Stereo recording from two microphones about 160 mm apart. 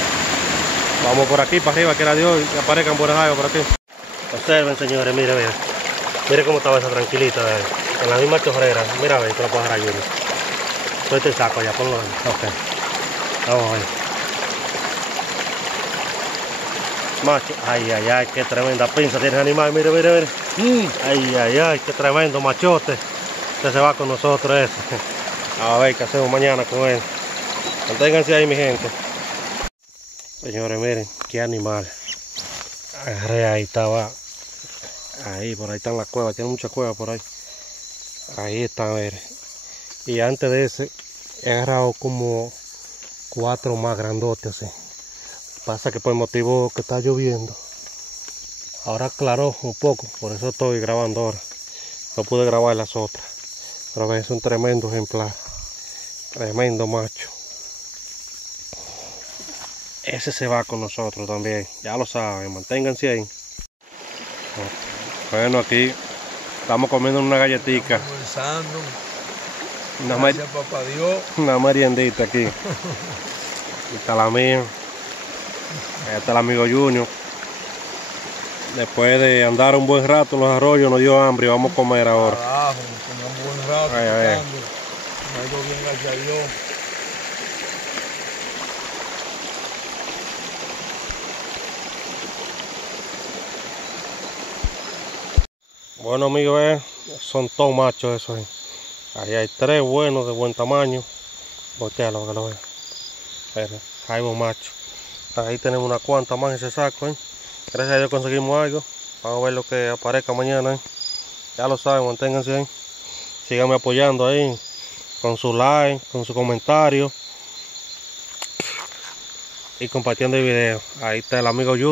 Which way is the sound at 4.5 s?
5° right (ahead or behind).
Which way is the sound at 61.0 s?
Centre (ahead or behind).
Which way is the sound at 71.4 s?
15° left (ahead or behind).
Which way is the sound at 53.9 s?
20° right (ahead or behind).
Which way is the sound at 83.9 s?
20° left (ahead or behind).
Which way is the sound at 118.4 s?
10° left (ahead or behind).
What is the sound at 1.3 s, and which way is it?
Speech, 10° right (ahead or behind).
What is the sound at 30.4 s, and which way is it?
Cricket, centre (ahead or behind).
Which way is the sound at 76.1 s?
15° left (ahead or behind).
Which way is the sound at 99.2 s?
Centre (ahead or behind).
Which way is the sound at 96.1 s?
Centre (ahead or behind).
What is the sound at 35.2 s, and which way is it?
Cricket, 5° right (ahead or behind).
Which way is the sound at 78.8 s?
35° left (ahead or behind).